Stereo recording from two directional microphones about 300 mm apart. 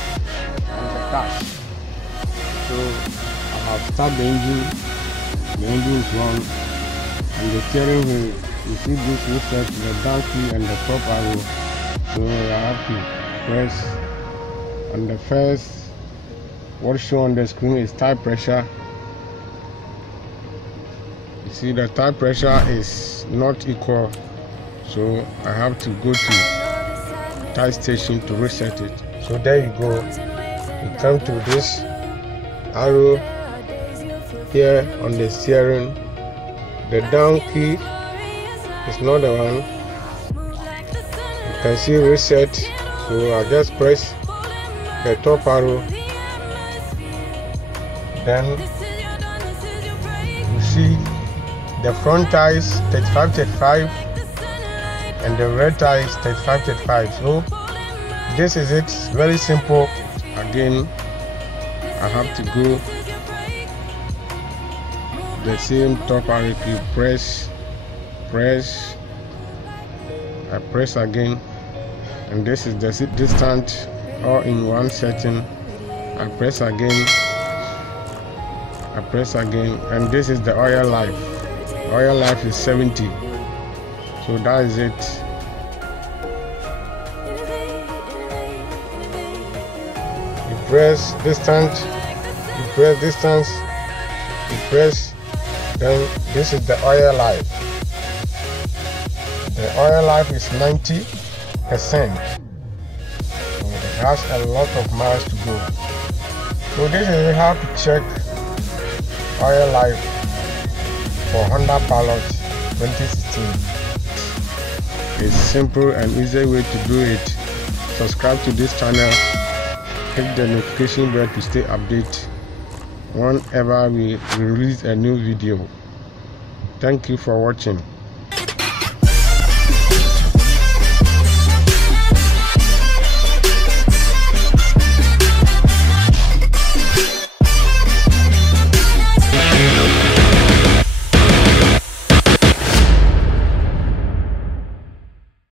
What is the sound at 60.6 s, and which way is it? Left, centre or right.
Speech, left.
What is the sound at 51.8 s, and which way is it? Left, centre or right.
Speech, centre.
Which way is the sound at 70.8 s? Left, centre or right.
Left.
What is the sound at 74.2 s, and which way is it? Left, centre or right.
Speech, left.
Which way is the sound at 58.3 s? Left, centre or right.
Centre.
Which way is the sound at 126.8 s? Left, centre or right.
Left.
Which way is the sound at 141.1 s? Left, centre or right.
Centre.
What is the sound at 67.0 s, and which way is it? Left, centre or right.
Speech, left.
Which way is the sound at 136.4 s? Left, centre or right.
Centre.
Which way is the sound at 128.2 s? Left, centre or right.
Centre.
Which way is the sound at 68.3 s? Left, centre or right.
Left.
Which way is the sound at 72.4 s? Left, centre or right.
Left.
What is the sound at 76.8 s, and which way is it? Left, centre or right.
Bell, centre.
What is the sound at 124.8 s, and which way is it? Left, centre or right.
Speech, left.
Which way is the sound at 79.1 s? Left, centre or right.
Left.